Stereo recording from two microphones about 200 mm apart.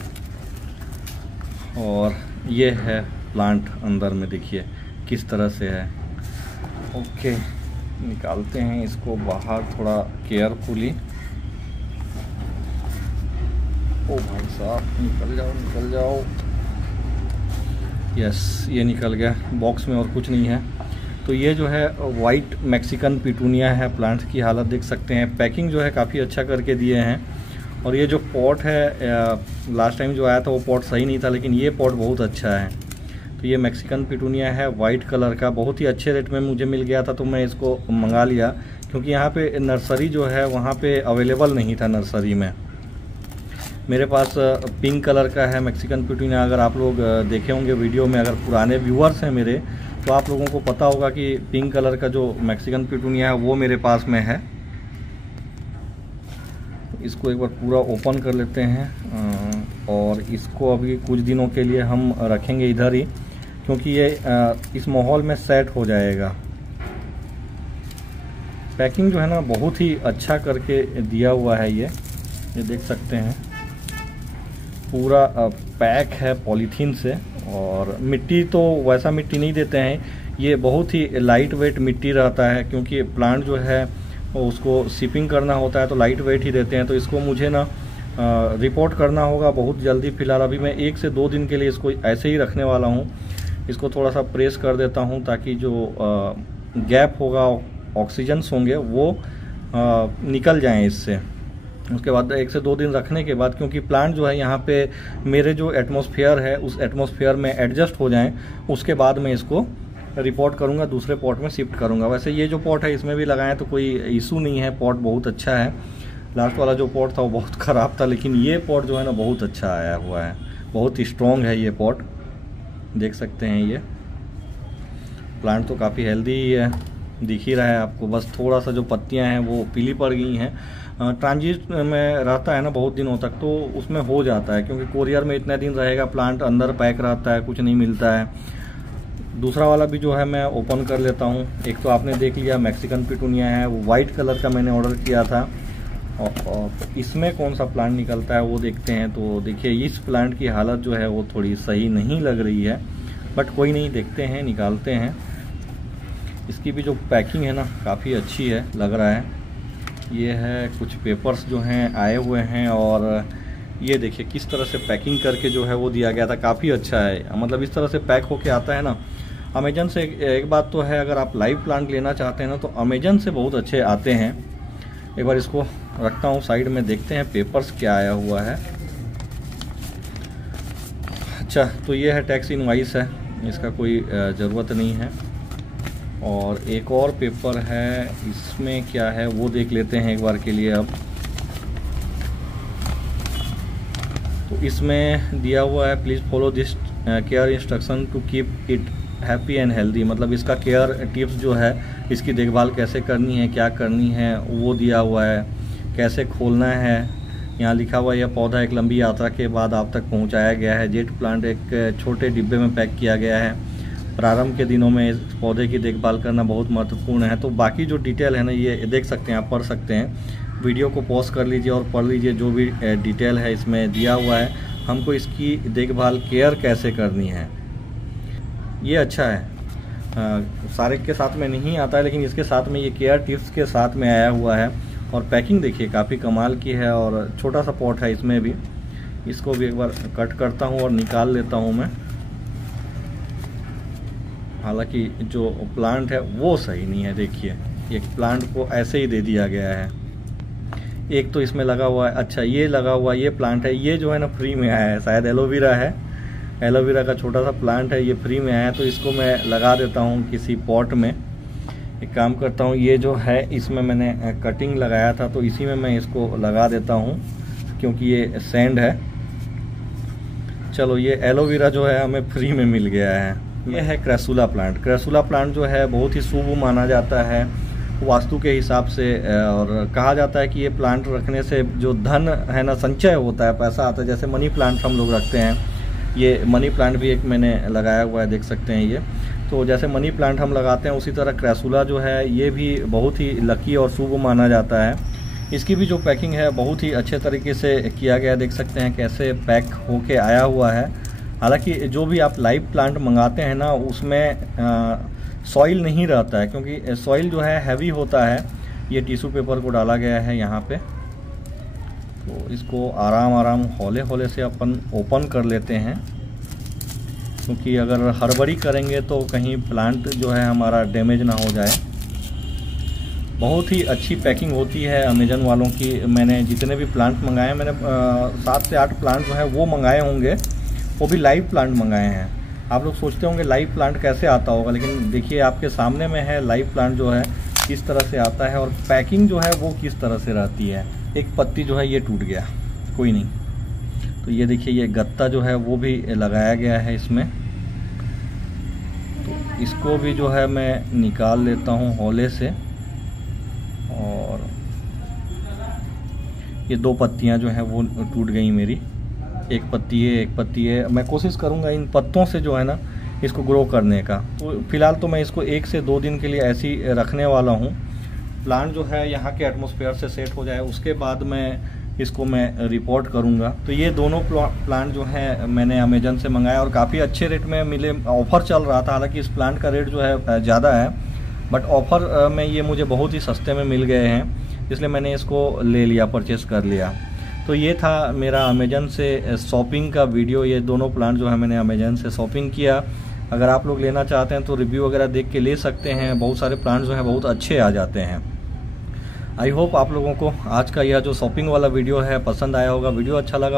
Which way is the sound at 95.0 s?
5° right (ahead or behind).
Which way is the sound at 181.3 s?
Centre (ahead or behind).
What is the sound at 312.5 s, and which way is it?
Speech, 5° left (ahead or behind).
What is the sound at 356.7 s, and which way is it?
A man's voice, 10° left (ahead or behind).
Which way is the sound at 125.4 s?
Centre (ahead or behind).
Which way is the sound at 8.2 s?
Centre (ahead or behind).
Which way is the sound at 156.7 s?
5° right (ahead or behind).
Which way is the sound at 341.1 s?
10° right (ahead or behind).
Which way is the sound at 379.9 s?
5° left (ahead or behind).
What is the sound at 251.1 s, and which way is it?
Speech, 5° right (ahead or behind).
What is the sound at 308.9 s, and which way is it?
Speech, 5° left (ahead or behind).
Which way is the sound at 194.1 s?
Centre (ahead or behind).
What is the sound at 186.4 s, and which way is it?
A man's voice, 5° left (ahead or behind).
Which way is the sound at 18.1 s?
Centre (ahead or behind).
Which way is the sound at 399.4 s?
5° right (ahead or behind).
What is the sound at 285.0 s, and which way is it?
Speech, 10° right (ahead or behind).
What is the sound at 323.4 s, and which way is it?
Speech, centre (ahead or behind).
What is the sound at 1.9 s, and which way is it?
Speech, centre (ahead or behind).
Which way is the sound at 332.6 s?
10° left (ahead or behind).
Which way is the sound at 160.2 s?
5° right (ahead or behind).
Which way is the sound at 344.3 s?
5° left (ahead or behind).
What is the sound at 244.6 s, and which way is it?
Speech, centre (ahead or behind).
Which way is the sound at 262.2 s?
Centre (ahead or behind).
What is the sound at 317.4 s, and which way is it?
Speech, 5° left (ahead or behind).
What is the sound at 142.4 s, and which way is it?
Speech, 10° right (ahead or behind).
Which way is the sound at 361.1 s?
20° right (ahead or behind).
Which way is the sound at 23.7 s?
Centre (ahead or behind).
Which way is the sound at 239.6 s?
5° right (ahead or behind).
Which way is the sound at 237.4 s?
10° right (ahead or behind).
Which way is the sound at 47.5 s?
Centre (ahead or behind).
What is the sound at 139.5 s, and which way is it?
Speech, 10° right (ahead or behind).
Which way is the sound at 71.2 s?
10° right (ahead or behind).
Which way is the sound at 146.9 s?
10° right (ahead or behind).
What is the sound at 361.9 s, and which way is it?
Speech, centre (ahead or behind).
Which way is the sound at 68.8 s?
10° right (ahead or behind).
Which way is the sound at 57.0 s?
5° right (ahead or behind).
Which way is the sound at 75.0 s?
5° right (ahead or behind).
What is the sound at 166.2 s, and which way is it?
A man's voice, centre (ahead or behind).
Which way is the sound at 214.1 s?
Centre (ahead or behind).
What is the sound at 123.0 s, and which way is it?
Speech, 5° left (ahead or behind).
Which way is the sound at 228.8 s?
Centre (ahead or behind).